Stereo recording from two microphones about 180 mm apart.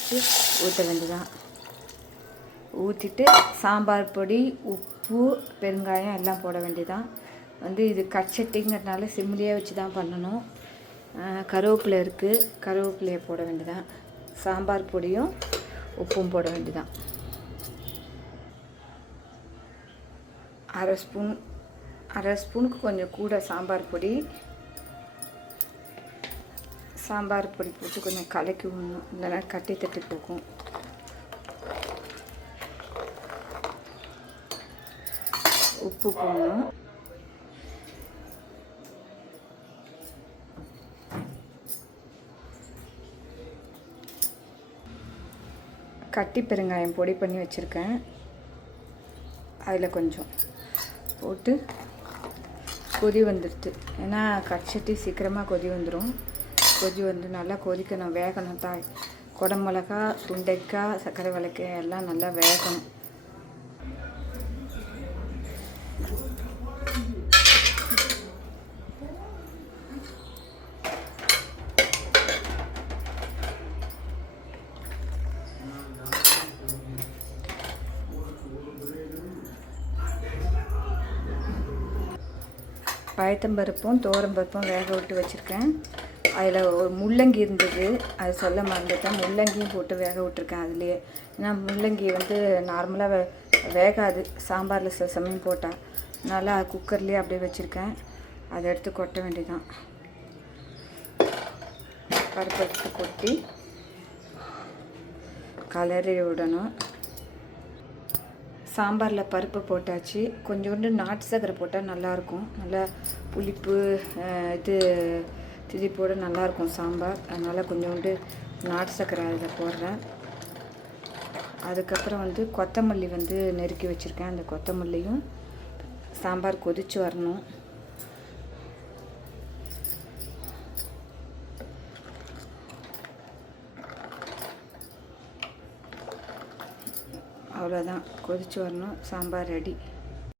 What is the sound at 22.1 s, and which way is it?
Speech, 5° right (ahead or behind).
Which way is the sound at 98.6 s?
Centre (ahead or behind).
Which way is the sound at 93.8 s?
20° left (ahead or behind).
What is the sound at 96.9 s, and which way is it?
Speech, 15° left (ahead or behind).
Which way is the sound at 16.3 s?
5° right (ahead or behind).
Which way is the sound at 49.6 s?
5° left (ahead or behind).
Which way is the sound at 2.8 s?
10° right (ahead or behind).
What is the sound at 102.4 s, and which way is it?
A woman's voice, centre (ahead or behind).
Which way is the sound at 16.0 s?
15° right (ahead or behind).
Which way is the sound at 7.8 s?
5° right (ahead or behind).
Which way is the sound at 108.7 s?
Centre (ahead or behind).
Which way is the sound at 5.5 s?
10° right (ahead or behind).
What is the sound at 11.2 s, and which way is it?
Speech, 5° right (ahead or behind).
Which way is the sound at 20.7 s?
Centre (ahead or behind).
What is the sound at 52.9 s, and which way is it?
Speech, 5° left (ahead or behind).